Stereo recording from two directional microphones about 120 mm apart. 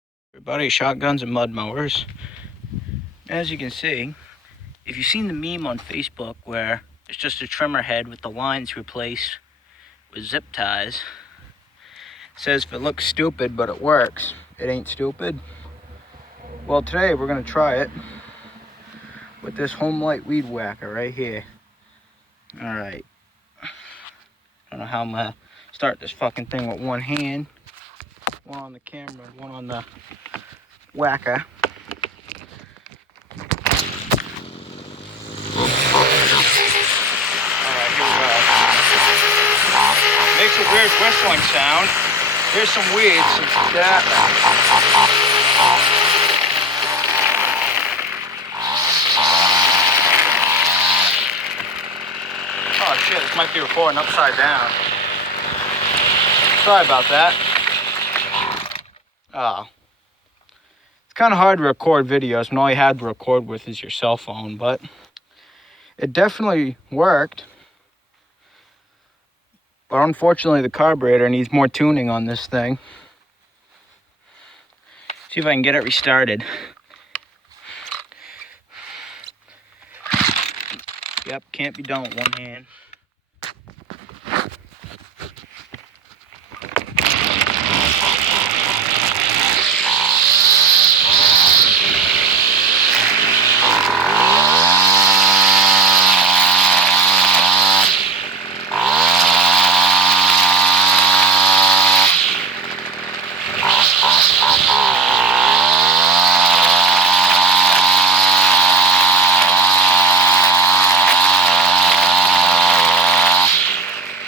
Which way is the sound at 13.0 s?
5° left (ahead or behind).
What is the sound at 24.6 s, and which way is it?
Speech, 5° left (ahead or behind).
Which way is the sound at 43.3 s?
30° right (ahead or behind).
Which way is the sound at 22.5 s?
5° left (ahead or behind).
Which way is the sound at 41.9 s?
20° right (ahead or behind).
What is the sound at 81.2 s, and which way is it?
Speech, centre (ahead or behind).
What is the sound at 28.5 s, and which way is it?
Speech, 15° right (ahead or behind).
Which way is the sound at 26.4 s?
20° left (ahead or behind).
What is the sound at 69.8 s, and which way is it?
Speech, 15° left (ahead or behind).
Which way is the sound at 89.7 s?
5° left (ahead or behind).